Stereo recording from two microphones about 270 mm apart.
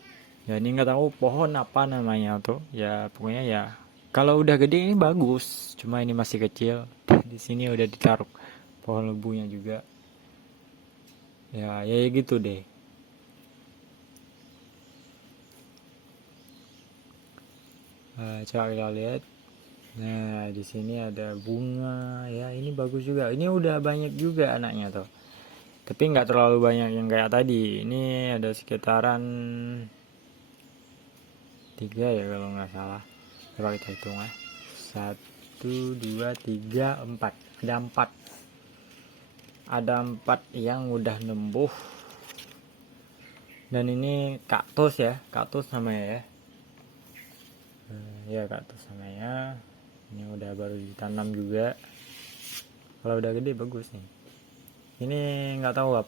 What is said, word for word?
Ya ini nggak tahu pohon apa namanya tuh. Ya pokoknya ya kalau udah gede ini bagus. Cuma ini masih kecil. Di sini udah ditaruh pohon lebunya juga. Ya ya gitu deh. Nah, coba kita lihat. Nah di sini ada bunga. Ya ini bagus juga. Ini udah banyak juga anaknya tuh. Tapi nggak terlalu banyak yang kayak tadi. Ini ada sekitaran tiga ya kalau nggak salah. Coba kita hitung ya. Satu, dua, tiga, empat. Ada empat. Ada empat yang udah nembuh. Dan ini kaktus ya. Kaktus namanya ya. Hmm, ya kaktus namanya. Ini udah baru ditanam juga. Kalau udah gede bagus nih. Ini nggak tahu apa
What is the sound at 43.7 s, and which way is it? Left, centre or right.
Speech, right.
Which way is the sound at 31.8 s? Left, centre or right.
Right.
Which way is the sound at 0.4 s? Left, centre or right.
Right.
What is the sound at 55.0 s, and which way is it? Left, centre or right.
Speech, right.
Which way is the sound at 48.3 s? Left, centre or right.
Centre.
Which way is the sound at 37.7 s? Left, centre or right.
Right.